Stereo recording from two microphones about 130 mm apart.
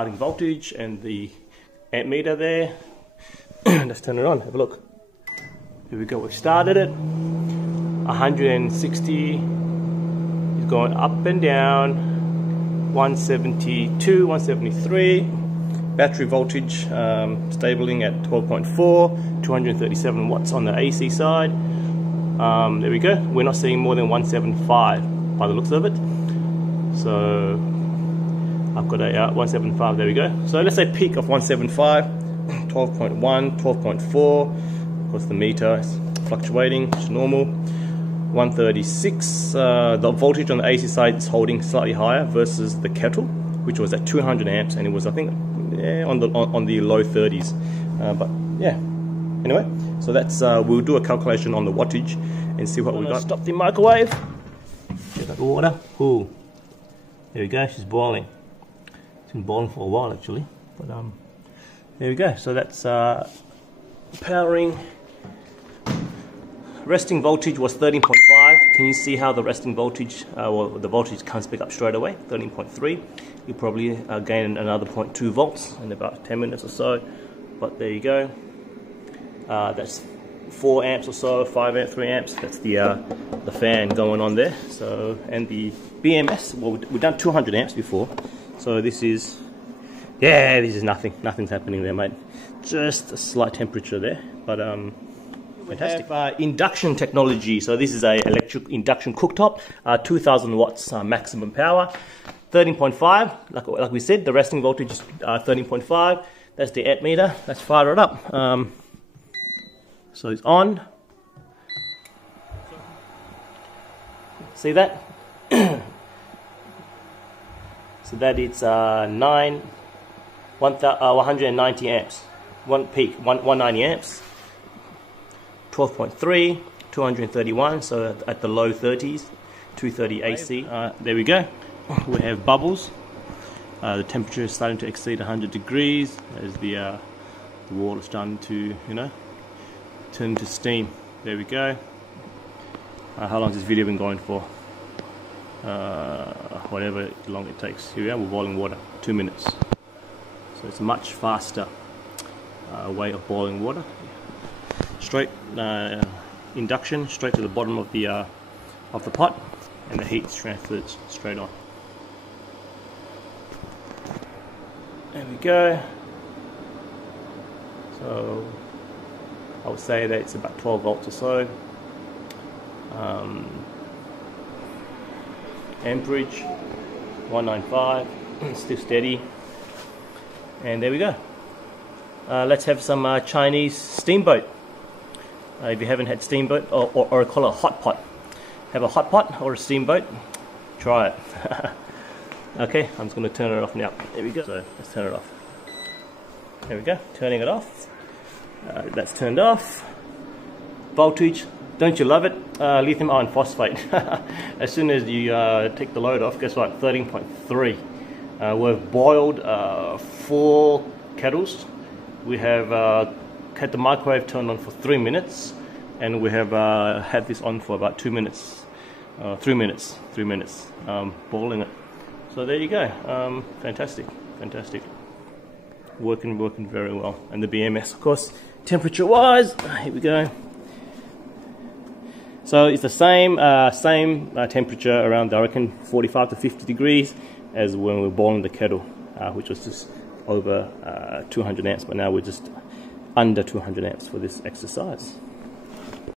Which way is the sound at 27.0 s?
Centre (ahead or behind).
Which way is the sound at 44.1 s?
10° right (ahead or behind).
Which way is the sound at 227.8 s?
20° left (ahead or behind).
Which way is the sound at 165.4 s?
15° left (ahead or behind).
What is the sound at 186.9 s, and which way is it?
A man's voice, 5° left (ahead or behind).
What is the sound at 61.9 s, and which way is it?
Speech, 20° left (ahead or behind).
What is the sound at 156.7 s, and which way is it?
Speech, centre (ahead or behind).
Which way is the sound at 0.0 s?
10° left (ahead or behind).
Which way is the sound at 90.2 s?
10° right (ahead or behind).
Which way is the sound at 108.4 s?
15° left (ahead or behind).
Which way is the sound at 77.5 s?
5° right (ahead or behind).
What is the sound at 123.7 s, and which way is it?
A man's voice, 5° right (ahead or behind).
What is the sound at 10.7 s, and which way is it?
Speech, centre (ahead or behind).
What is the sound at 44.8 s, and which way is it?
Speech, 10° right (ahead or behind).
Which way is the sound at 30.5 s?
10° right (ahead or behind).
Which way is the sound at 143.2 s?
15° right (ahead or behind).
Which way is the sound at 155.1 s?
Centre (ahead or behind).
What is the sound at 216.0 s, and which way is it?
A man's voice, 10° right (ahead or behind).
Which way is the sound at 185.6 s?
10° right (ahead or behind).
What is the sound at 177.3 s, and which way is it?
Speech, 5° left (ahead or behind).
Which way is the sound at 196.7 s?
5° right (ahead or behind).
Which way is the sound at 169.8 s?
10° left (ahead or behind).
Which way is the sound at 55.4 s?
10° left (ahead or behind).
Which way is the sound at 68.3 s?
Centre (ahead or behind).